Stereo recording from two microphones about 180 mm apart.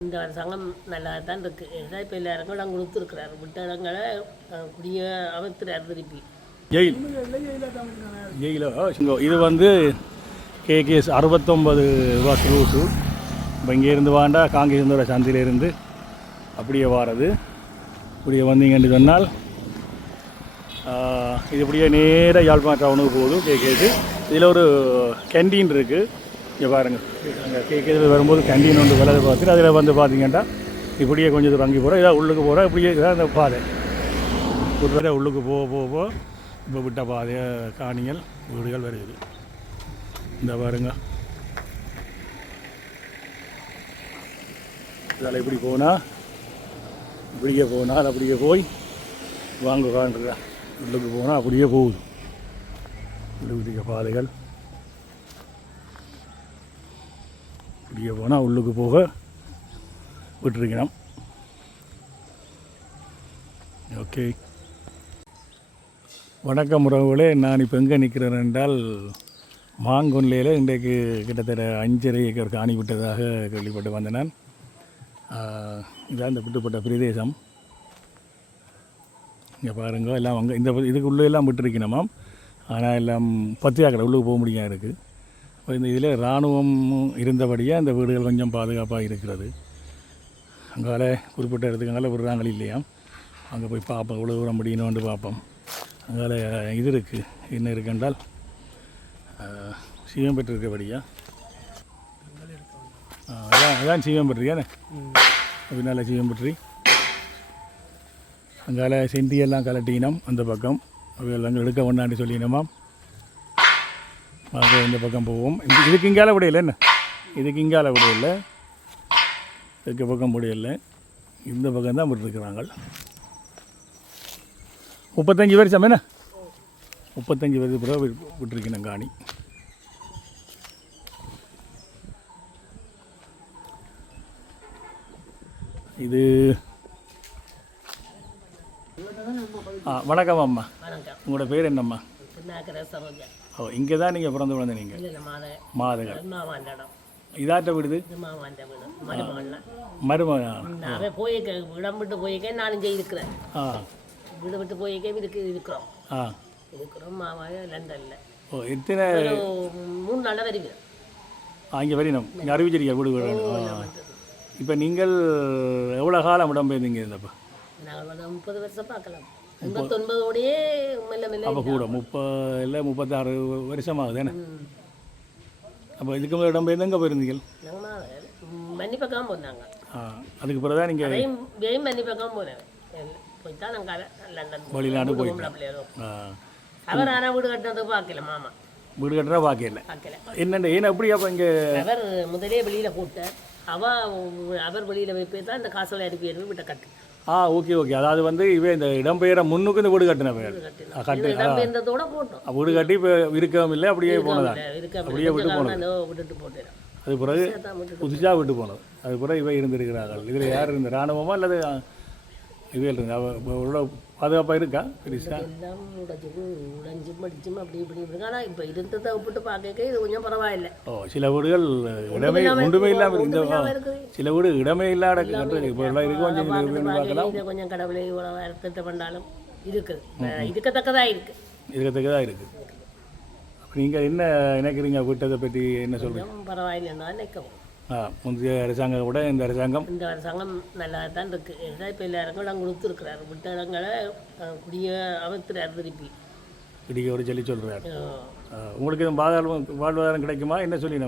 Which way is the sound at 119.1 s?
25° right (ahead or behind).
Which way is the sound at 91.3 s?
5° left (ahead or behind).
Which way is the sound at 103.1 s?
Centre (ahead or behind).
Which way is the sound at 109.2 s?
15° right (ahead or behind).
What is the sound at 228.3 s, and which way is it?
A man's voice, 5° left (ahead or behind).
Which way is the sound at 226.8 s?
5° left (ahead or behind).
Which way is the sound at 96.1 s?
15° left (ahead or behind).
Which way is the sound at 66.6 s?
5° right (ahead or behind).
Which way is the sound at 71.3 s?
15° left (ahead or behind).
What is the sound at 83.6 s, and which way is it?
Speech, 20° left (ahead or behind).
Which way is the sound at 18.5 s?
40° left (ahead or behind).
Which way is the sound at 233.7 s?
15° right (ahead or behind).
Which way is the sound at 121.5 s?
15° left (ahead or behind).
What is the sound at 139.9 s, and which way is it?
A man's voice, 5° right (ahead or behind).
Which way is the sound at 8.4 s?
5° right (ahead or behind).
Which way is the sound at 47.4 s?
20° left (ahead or behind).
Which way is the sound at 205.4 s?
5° left (ahead or behind).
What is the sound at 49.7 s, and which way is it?
Speech, 25° left (ahead or behind).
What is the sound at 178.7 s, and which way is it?
Speech, 5° left (ahead or behind).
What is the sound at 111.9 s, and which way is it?
Speech, centre (ahead or behind).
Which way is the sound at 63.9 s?
Centre (ahead or behind).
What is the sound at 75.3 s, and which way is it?
Speech, 5° left (ahead or behind).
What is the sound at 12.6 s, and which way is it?
Speech, 20° right (ahead or behind).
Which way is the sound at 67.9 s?
10° left (ahead or behind).